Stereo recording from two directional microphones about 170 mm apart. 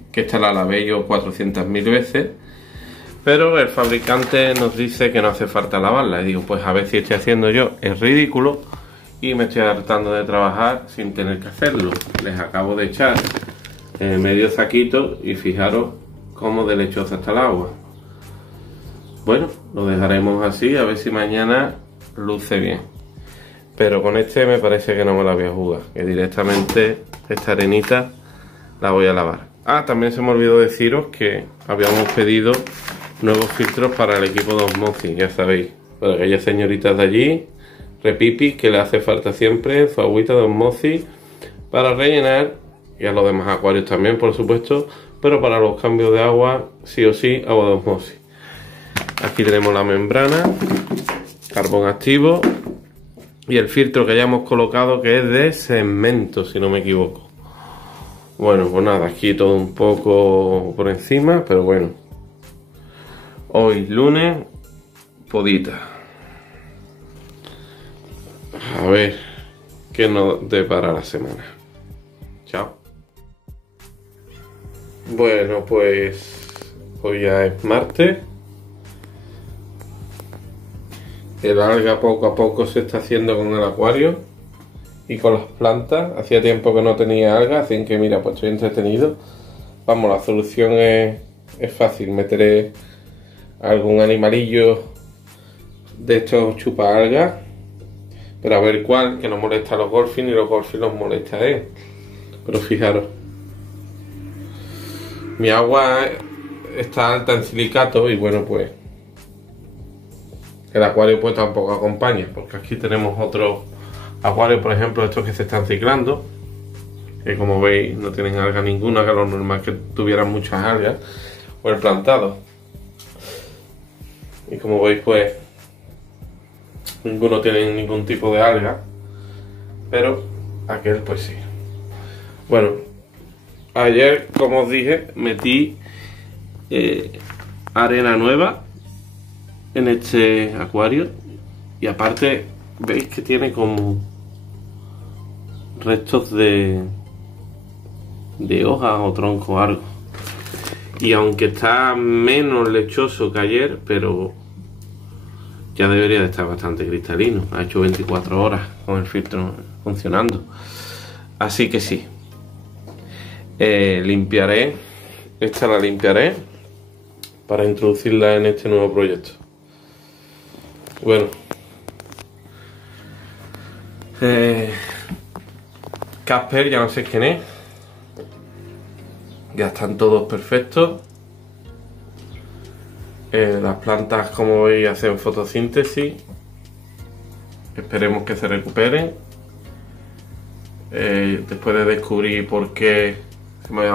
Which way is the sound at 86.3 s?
Centre (ahead or behind).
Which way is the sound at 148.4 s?
10° left (ahead or behind).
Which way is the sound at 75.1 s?
15° right (ahead or behind).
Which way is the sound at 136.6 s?
Centre (ahead or behind).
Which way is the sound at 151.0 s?
10° left (ahead or behind).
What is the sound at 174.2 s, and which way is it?
Speech, 15° left (ahead or behind).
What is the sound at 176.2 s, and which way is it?
Speech, 10° left (ahead or behind).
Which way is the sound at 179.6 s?
Centre (ahead or behind).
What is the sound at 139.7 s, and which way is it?
Speech, 5° left (ahead or behind).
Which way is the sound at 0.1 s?
5° left (ahead or behind).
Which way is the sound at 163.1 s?
5° left (ahead or behind).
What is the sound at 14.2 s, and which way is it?
Speech, 15° left (ahead or behind).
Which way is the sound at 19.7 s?
15° left (ahead or behind).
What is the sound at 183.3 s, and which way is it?
Speech, 20° left (ahead or behind).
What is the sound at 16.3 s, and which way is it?
Speech, 20° left (ahead or behind).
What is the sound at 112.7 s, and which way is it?
Speech, centre (ahead or behind).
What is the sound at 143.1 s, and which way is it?
Speech, 15° left (ahead or behind).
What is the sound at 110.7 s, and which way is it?
Speech, 5° left (ahead or behind).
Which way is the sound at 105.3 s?
Centre (ahead or behind).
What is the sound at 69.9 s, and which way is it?
Speech, centre (ahead or behind).